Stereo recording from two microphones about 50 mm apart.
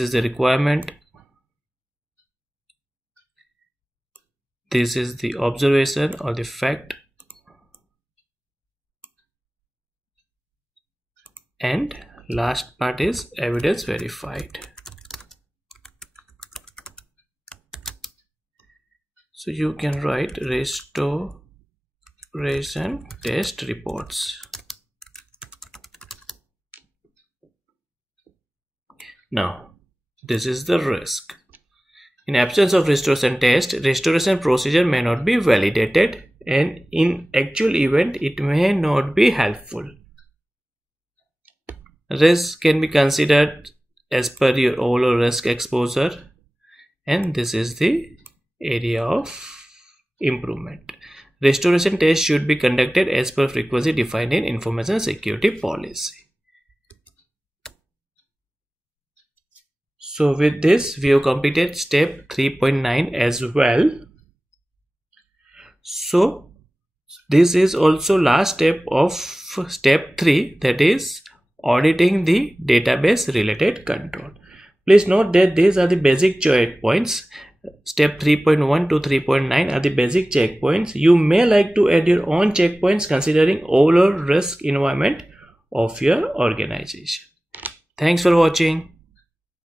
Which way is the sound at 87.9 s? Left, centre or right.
Centre.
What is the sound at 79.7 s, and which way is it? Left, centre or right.
Speech, centre.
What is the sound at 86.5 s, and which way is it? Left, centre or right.
Speech, centre.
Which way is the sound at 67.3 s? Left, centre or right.
Centre.